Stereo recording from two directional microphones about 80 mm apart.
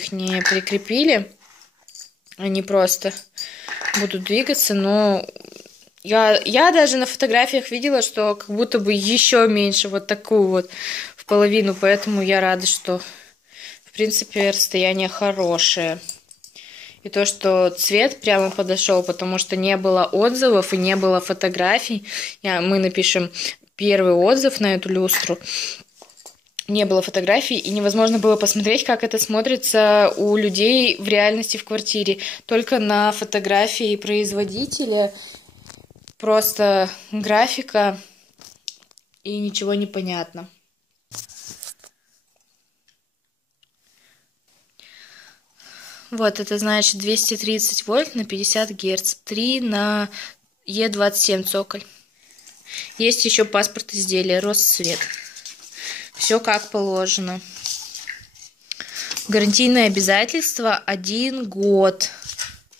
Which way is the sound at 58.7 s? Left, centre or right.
Right.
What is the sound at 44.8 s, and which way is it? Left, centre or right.
Whispering, centre.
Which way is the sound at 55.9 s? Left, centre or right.
Right.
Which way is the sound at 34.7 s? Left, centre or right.
Right.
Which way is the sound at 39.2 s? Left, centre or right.
Left.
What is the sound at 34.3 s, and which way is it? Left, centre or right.
Speech, right.